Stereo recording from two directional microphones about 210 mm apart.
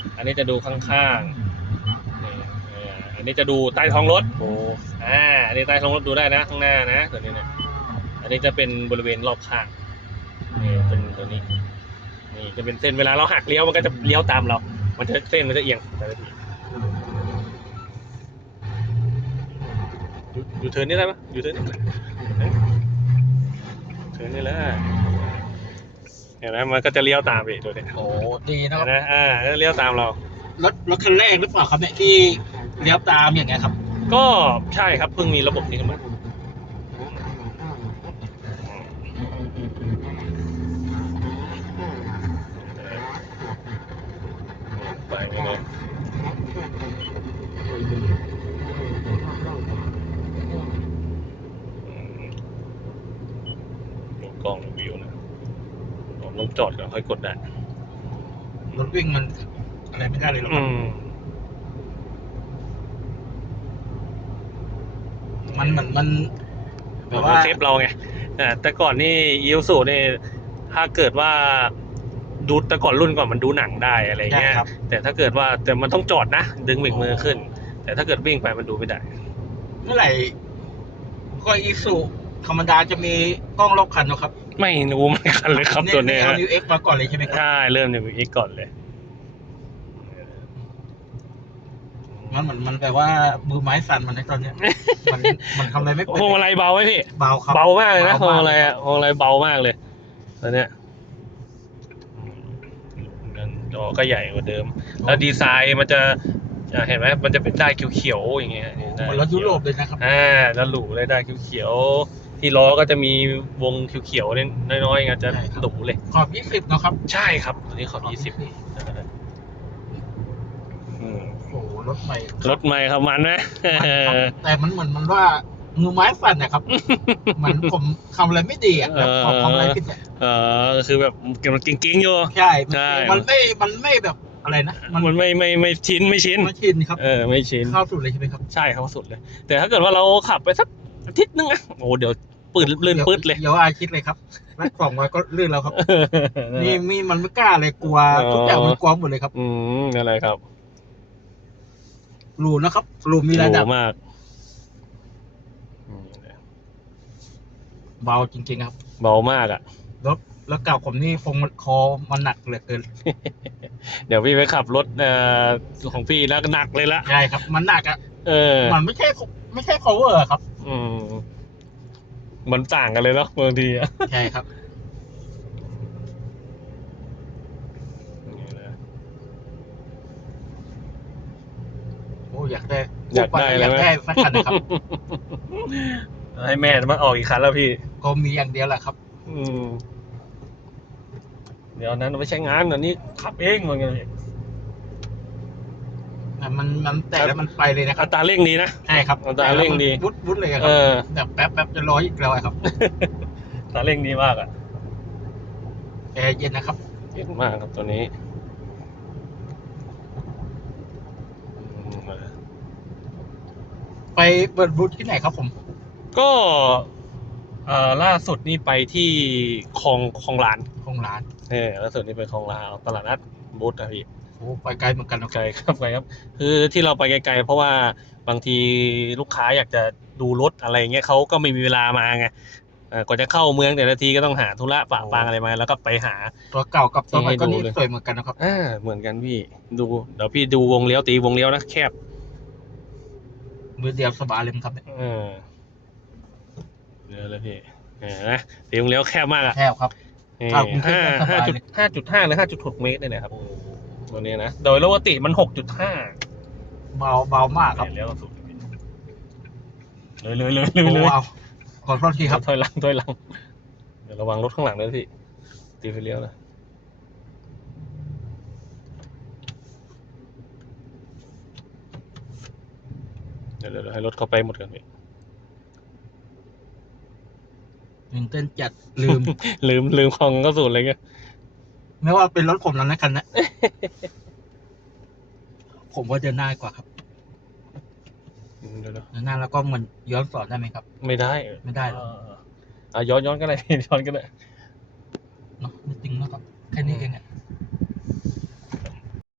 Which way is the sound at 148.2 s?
25° left (ahead or behind).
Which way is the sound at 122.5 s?
40° left (ahead or behind).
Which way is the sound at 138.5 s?
30° left (ahead or behind).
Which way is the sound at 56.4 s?
10° right (ahead or behind).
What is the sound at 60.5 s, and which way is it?
A man's voice, 5° right (ahead or behind).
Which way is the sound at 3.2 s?
20° right (ahead or behind).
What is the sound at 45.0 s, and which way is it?
Vehicle, 20° right (ahead or behind).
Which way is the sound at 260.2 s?
15° left (ahead or behind).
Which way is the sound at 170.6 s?
20° left (ahead or behind).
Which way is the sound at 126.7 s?
40° left (ahead or behind).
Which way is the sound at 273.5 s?
35° left (ahead or behind).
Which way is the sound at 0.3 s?
20° right (ahead or behind).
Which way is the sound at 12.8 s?
20° right (ahead or behind).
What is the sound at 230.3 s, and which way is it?
Speech, 20° left (ahead or behind).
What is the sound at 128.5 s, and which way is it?
Speech, 55° left (ahead or behind).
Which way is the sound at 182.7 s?
20° left (ahead or behind).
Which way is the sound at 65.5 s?
50° left (ahead or behind).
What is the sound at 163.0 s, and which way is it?
Speech, 20° left (ahead or behind).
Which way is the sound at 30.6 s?
55° left (ahead or behind).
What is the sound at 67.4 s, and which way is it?
Speech, 10° right (ahead or behind).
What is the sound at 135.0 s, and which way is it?
Speech, 35° left (ahead or behind).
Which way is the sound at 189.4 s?
15° left (ahead or behind).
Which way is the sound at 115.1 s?
5° right (ahead or behind).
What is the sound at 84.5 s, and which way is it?
Speech, 10° left (ahead or behind).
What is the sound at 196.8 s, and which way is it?
A man's voice, 20° left (ahead or behind).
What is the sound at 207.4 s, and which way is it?
Speech, 25° left (ahead or behind).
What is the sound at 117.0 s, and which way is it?
Speech, centre (ahead or behind).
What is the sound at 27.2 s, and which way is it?
Speech, 15° right (ahead or behind).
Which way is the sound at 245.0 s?
25° left (ahead or behind).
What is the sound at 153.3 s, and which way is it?
Speech, 30° left (ahead or behind).